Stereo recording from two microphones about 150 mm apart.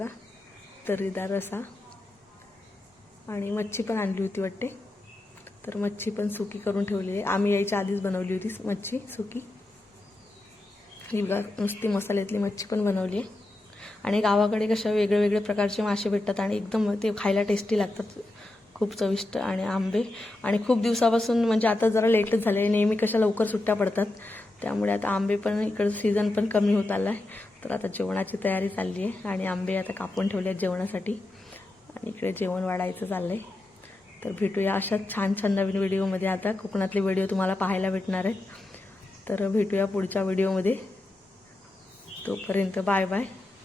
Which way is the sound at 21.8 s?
15° left (ahead or behind).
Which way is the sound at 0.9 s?
15° left (ahead or behind).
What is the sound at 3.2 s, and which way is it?
Speech, 15° left (ahead or behind).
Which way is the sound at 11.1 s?
15° left (ahead or behind).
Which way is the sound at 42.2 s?
10° left (ahead or behind).